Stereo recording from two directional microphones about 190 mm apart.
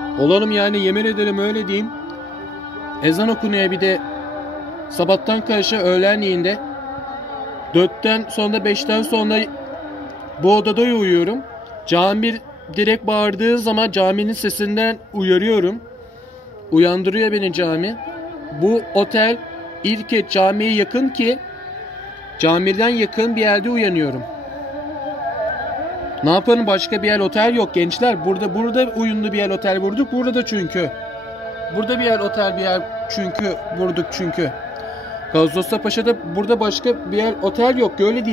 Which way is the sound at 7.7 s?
15° left (ahead or behind).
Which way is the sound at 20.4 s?
10° left (ahead or behind).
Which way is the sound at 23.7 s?
10° left (ahead or behind).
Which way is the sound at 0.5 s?
15° left (ahead or behind).